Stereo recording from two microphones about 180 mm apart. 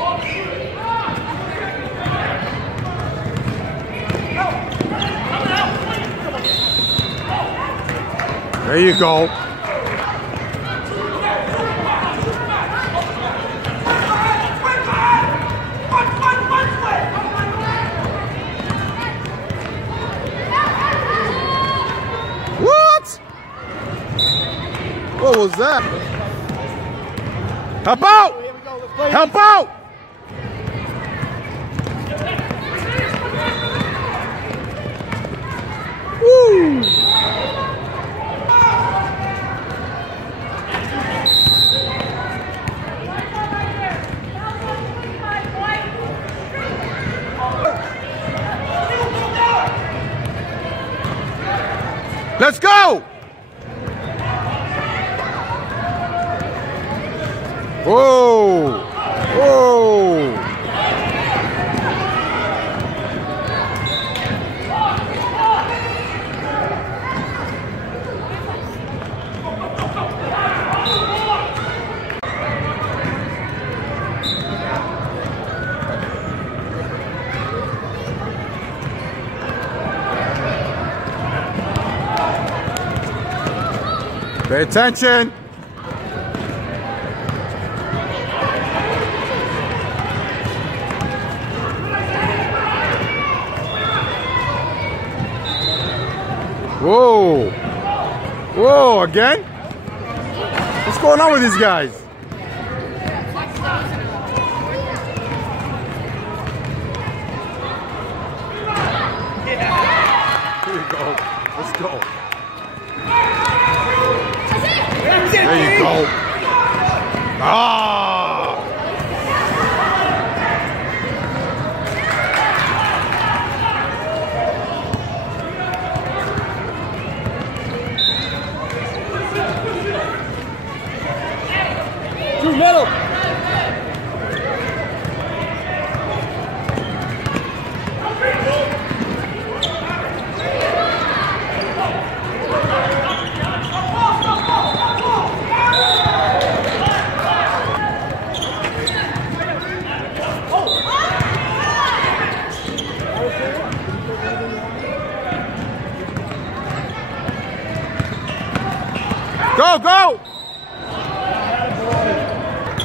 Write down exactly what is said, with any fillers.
There you go. What? What was that? Help out! Help out! Woo! Let's go! Whoa! Whoa! Pay attention. Whoa. Whoa, again? What's going on with these guys? Here you go. Let's go. There you go. Ah! Two middle. Go, go!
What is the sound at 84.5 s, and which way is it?
Speech, 15° left (ahead or behind).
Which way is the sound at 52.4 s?
5° left (ahead or behind).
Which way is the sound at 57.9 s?
Centre (ahead or behind).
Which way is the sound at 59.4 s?
15° right (ahead or behind).